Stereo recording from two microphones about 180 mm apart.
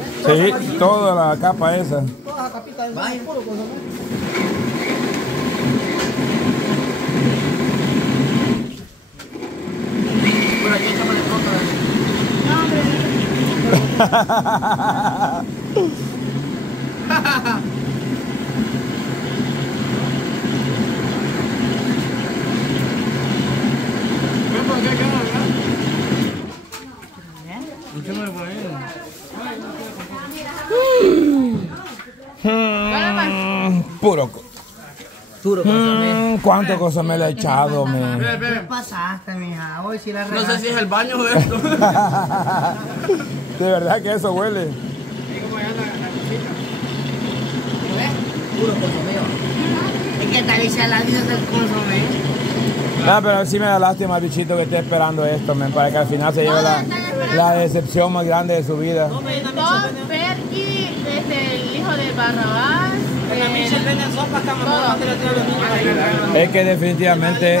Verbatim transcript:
Sí, toda la capa esa. Toda la capita es puro con Por aquí échame de pronto. No, hombre. Mm, puro. Puro mm, ¿Cuántas cosas me le he echado? Me... ¿Qué pasaste, mija? Hoy sí la no sé si es el baño o esto. De verdad que eso huele. Puro consomé. Es que tal vez sea la vida del consomé. No, pero sí me da lástima al bichito que esté esperando esto, man, para que al final se lleve la, la decepción más grande de su vida. Don Fergie, desde el hijo de Barrabás. Es que definitivamente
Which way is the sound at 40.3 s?
15° left (ahead or behind).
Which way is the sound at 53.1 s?
15° left (ahead or behind).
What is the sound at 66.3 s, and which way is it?
Speech, 35° left (ahead or behind).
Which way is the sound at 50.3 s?
20° left (ahead or behind).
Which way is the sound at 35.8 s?
30° left (ahead or behind).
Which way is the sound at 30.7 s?
25° right (ahead or behind).